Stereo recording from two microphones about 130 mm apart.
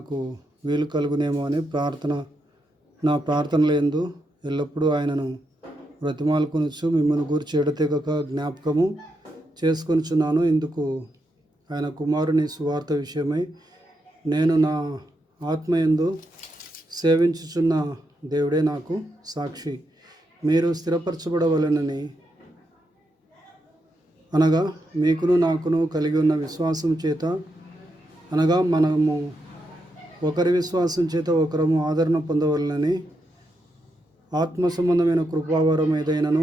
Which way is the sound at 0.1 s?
35° right (ahead or behind).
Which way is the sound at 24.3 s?
35° right (ahead or behind).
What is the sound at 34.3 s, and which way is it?
Speech, 30° right (ahead or behind).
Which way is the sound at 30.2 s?
30° right (ahead or behind).